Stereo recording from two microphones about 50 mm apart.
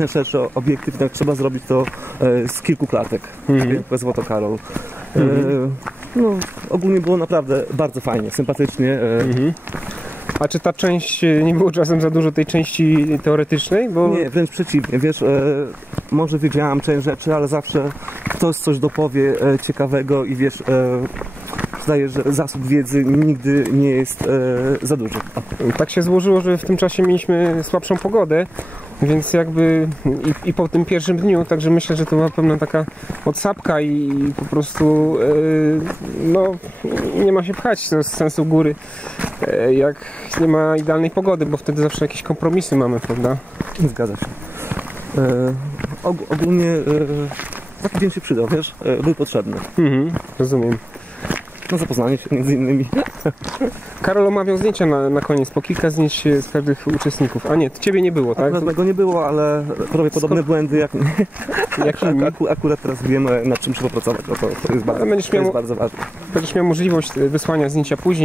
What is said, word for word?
szerszy obiektyw tak trzeba zrobić to e, z kilku klatek, mm-hmm. bez Złoto Karol. E, mm-hmm. no, ogólnie było naprawdę bardzo fajnie, sympatycznie. E, mm-hmm. A czy ta część, nie było czasem za dużo tej części teoretycznej? Bo... Nie, wręcz przeciwnie. Wiesz, e, może wiedziałam część rzeczy, ale zawsze ktoś coś dopowie e, ciekawego i wiesz, e, zdaje, że zasób wiedzy nigdy nie jest e, za duży. Tak się złożyło, że w tym czasie mieliśmy słabszą pogodę, więc jakby i, i po tym pierwszym dniu, także myślę, że to była pewna taka odsapka i, i po prostu e, no nie ma się pchać z sensu góry, e, jak nie ma idealnej pogody, bo wtedy zawsze jakieś kompromisy mamy, prawda? Zgadza się. E, og ogólnie e, taki dzień się przydał, wiesz, e, był potrzebny. Mhm, rozumiem. No zapoznanie się między innymi. Karol omawiał zdjęcia na, na koniec, po kilka zdjęć z każdych uczestników. A nie, ciebie nie było, tak? Tego nie było, ale robię podobne Skąd? błędy jak jak Ak akurat teraz wiemy, nad czym trzeba pracować. No to, to, jest bardzo, to jest miał, bardzo ważne. Będziesz miał możliwość wysłania zdjęcia później.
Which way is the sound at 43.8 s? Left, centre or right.
Right.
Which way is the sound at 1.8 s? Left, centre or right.
Right.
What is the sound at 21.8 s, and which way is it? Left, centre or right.
Speech, right.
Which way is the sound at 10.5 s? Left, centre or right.
Left.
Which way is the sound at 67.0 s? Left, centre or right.
Left.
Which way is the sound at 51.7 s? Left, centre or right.
Right.